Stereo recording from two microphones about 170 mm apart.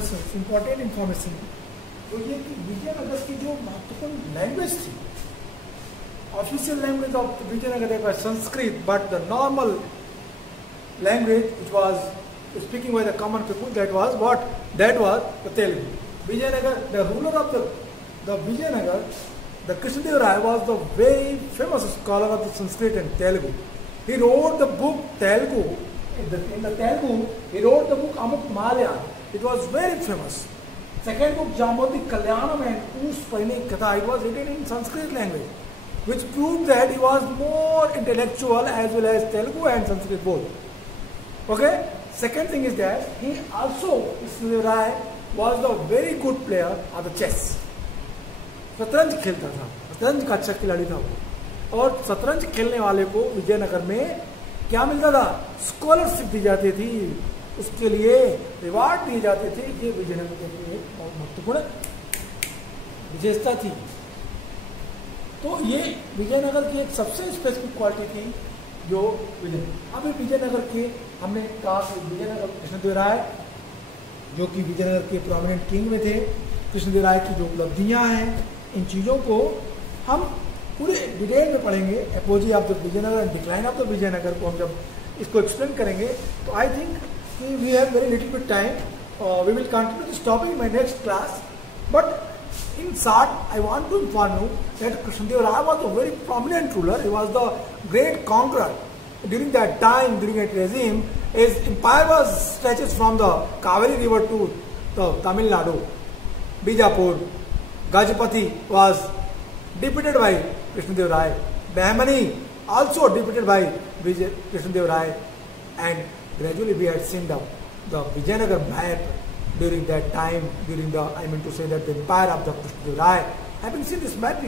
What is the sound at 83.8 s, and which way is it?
Speech, 25° left (ahead or behind).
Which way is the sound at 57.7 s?
20° left (ahead or behind).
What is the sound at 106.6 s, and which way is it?
A man's voice, 15° left (ahead or behind).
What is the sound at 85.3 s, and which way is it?
A woman's voice, 10° right (ahead or behind).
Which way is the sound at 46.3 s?
15° left (ahead or behind).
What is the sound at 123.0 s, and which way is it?
A man's voice, 20° left (ahead or behind).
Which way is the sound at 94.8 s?
15° left (ahead or behind).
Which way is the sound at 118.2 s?
20° left (ahead or behind).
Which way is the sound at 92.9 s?
15° left (ahead or behind).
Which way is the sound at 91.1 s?
Centre (ahead or behind).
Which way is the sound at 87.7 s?
25° right (ahead or behind).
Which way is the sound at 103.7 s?
15° left (ahead or behind).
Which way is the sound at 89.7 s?
25° right (ahead or behind).